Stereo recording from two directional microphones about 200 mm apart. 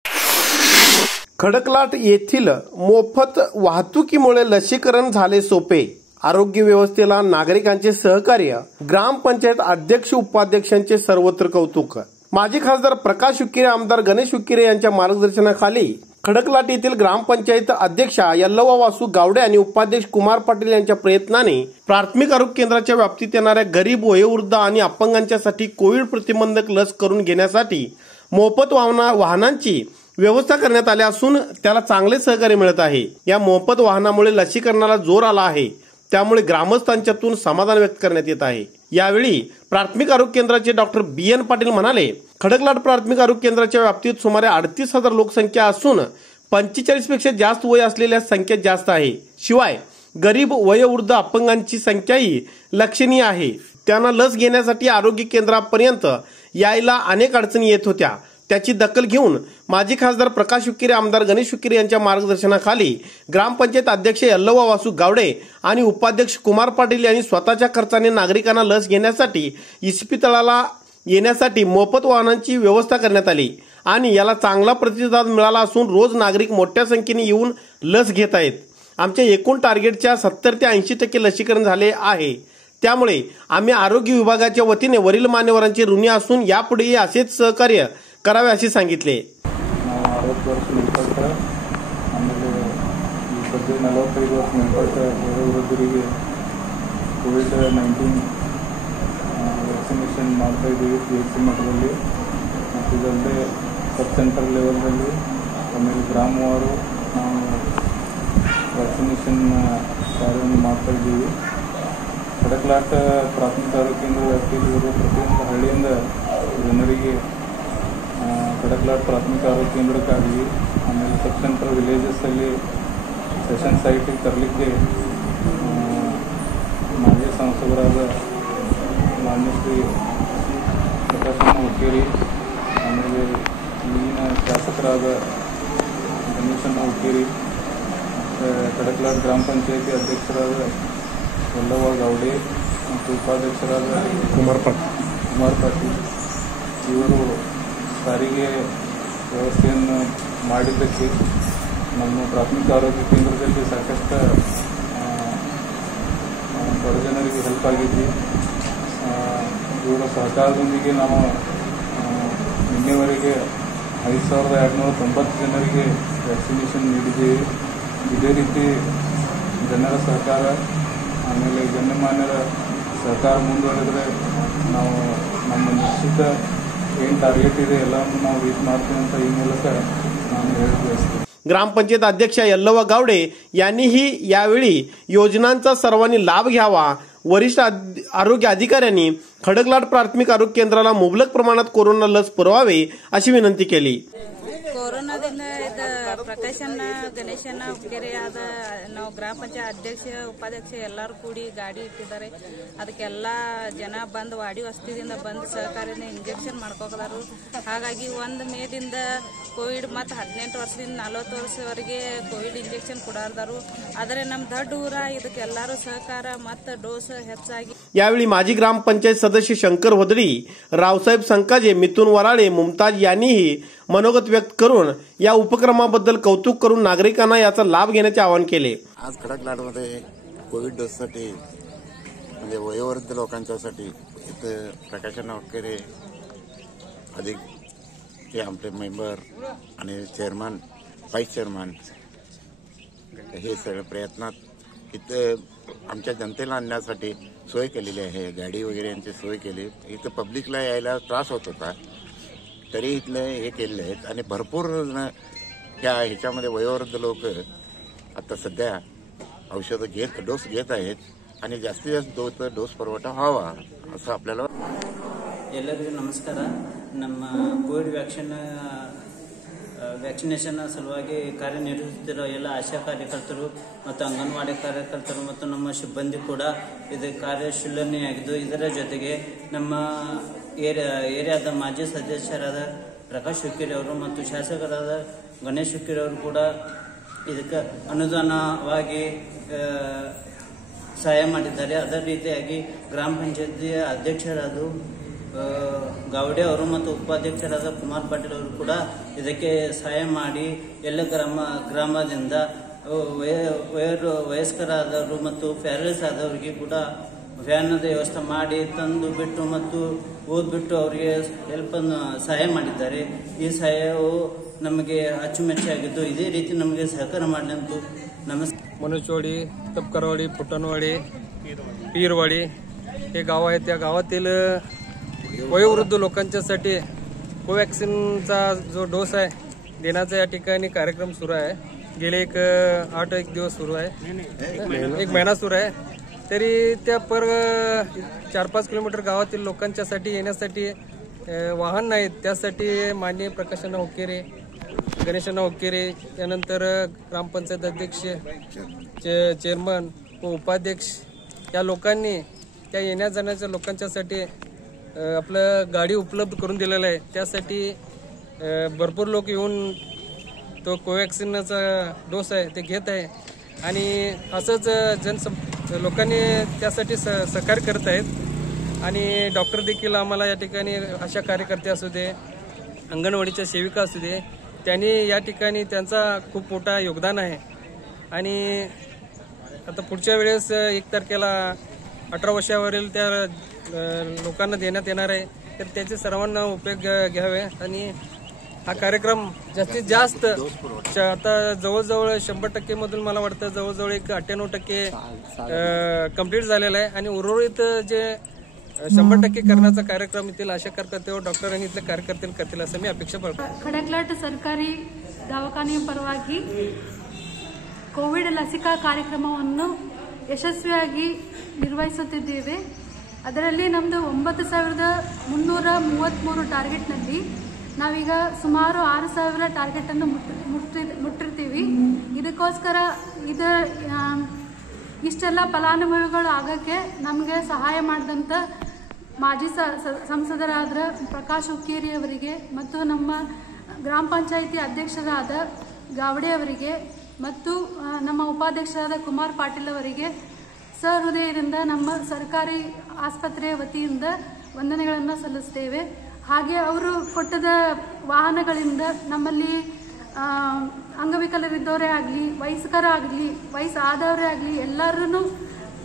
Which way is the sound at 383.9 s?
15° left (ahead or behind).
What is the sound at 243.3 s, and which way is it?
A man's voice, 10° left (ahead or behind).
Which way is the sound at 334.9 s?
10° left (ahead or behind).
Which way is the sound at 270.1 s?
Centre (ahead or behind).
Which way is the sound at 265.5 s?
Centre (ahead or behind).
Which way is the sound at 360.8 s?
15° left (ahead or behind).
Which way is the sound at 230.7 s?
Centre (ahead or behind).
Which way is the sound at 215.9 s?
5° left (ahead or behind).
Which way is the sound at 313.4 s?
Centre (ahead or behind).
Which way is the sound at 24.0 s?
5° right (ahead or behind).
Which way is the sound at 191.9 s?
5° right (ahead or behind).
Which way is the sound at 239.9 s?
10° left (ahead or behind).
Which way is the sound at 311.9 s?
Centre (ahead or behind).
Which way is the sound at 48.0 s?
5° right (ahead or behind).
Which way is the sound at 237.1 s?
10° left (ahead or behind).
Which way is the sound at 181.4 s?
5° right (ahead or behind).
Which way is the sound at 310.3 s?
5° left (ahead or behind).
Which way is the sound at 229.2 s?
15° left (ahead or behind).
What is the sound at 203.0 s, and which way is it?
Speech, 5° left (ahead or behind).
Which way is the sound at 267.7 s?
Centre (ahead or behind).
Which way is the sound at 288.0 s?
Centre (ahead or behind).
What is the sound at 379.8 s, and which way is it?
Speech, 10° left (ahead or behind).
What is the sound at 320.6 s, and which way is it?
Speech, 15° left (ahead or behind).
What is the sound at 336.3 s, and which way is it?
Speech, 10° left (ahead or behind).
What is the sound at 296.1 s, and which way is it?
Speech, centre (ahead or behind).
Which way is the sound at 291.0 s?
Centre (ahead or behind).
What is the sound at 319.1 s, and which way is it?
A man's voice, 25° left (ahead or behind).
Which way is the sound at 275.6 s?
Centre (ahead or behind).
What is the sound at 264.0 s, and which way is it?
Speech, 10° left (ahead or behind).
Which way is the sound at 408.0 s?
10° left (ahead or behind).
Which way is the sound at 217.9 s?
5° right (ahead or behind).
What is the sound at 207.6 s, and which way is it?
Speech, 5° left (ahead or behind).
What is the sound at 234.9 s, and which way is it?
Speech, 5° left (ahead or behind).